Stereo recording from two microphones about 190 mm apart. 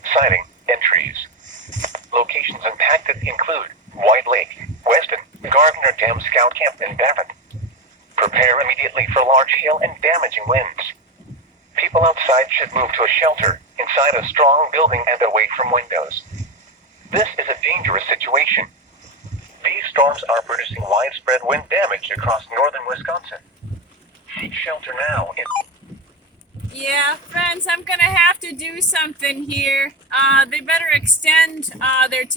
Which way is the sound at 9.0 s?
40° right (ahead or behind).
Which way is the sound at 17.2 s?
40° right (ahead or behind).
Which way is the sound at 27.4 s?
5° left (ahead or behind).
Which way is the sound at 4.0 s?
40° right (ahead or behind).